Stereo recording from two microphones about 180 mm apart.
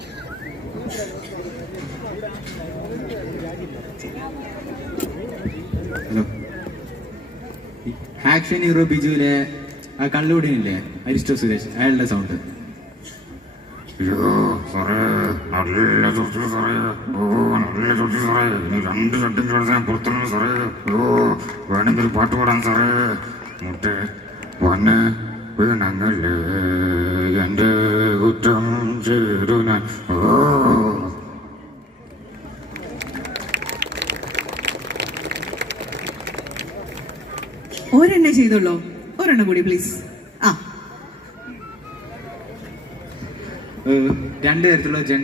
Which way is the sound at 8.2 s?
30° right (ahead or behind).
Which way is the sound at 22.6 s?
30° right (ahead or behind).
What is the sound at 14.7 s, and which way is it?
Speech, 30° right (ahead or behind).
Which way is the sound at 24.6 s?
30° right (ahead or behind).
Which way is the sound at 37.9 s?
30° right (ahead or behind).